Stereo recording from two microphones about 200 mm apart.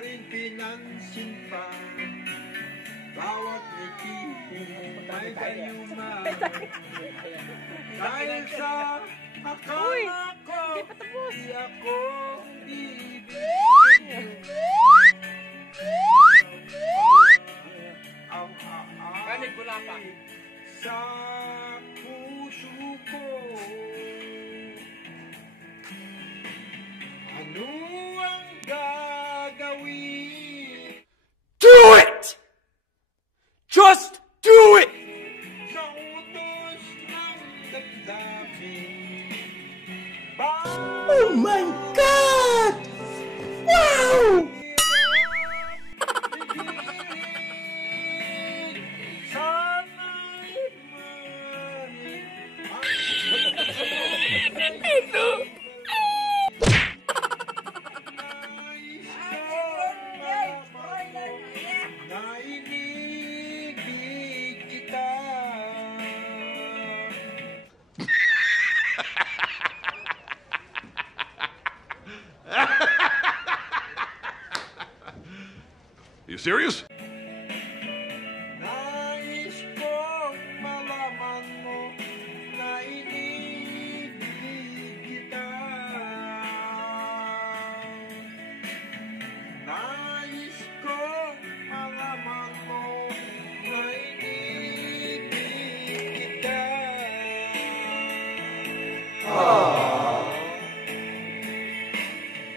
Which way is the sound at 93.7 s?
50° left (ahead or behind).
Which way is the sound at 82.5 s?
55° left (ahead or behind).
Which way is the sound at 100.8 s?
45° left (ahead or behind).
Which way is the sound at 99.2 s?
Centre (ahead or behind).